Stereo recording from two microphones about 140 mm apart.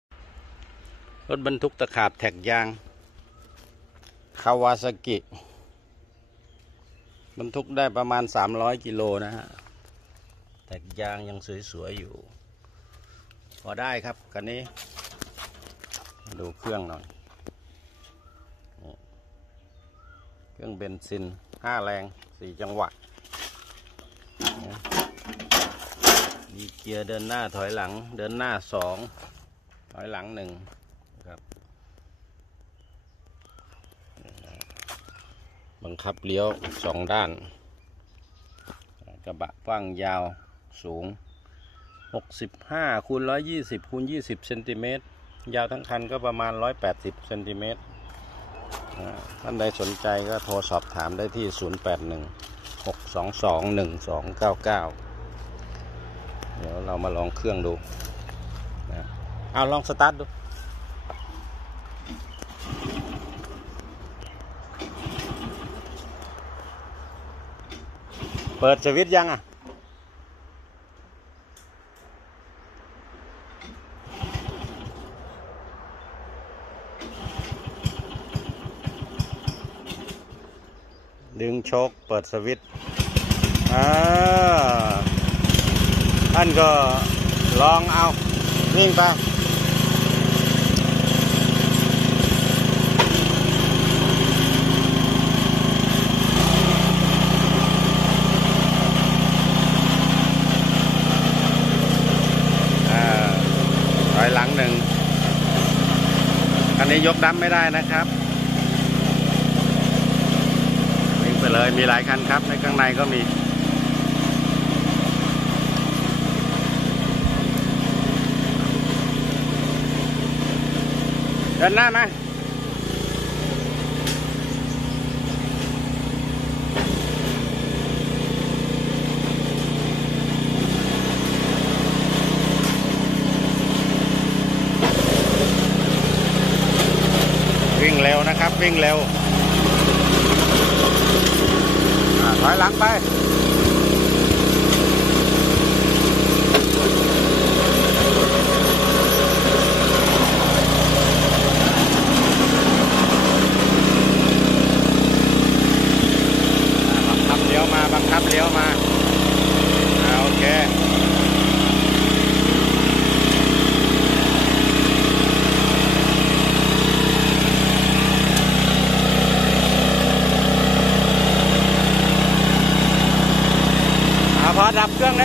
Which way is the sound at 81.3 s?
20° right (ahead or behind).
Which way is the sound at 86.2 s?
15° right (ahead or behind).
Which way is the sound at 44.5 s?
35° right (ahead or behind).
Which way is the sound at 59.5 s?
30° right (ahead or behind).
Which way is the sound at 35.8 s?
40° right (ahead or behind).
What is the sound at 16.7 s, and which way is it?
Speech, 20° right (ahead or behind).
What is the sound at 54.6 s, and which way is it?
Speech, centre (ahead or behind).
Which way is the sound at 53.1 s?
20° right (ahead or behind).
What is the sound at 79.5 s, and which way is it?
Engine, 15° right (ahead or behind).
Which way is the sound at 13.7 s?
10° right (ahead or behind).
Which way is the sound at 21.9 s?
15° right (ahead or behind).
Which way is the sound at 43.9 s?
20° right (ahead or behind).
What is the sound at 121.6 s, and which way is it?
Speech, 10° right (ahead or behind).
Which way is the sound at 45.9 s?
20° right (ahead or behind).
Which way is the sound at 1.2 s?
Centre (ahead or behind).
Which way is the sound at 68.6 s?
20° right (ahead or behind).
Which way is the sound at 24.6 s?
10° left (ahead or behind).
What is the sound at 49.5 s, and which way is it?
Speech, 25° right (ahead or behind).